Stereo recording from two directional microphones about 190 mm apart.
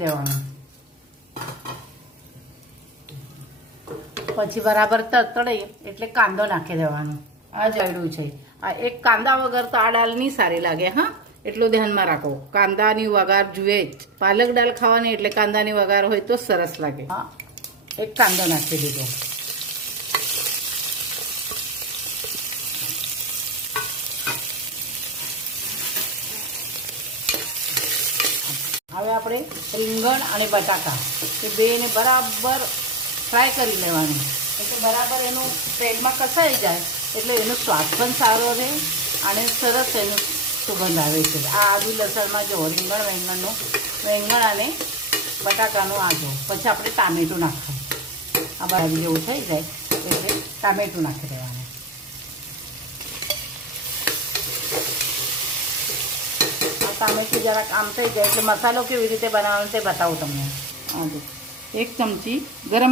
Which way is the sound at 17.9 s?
20° right (ahead or behind).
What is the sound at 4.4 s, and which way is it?
A woman's voice, 10° right (ahead or behind).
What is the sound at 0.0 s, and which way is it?
A woman's voice, 10° right (ahead or behind).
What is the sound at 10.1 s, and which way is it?
A woman's voice, 45° right (ahead or behind).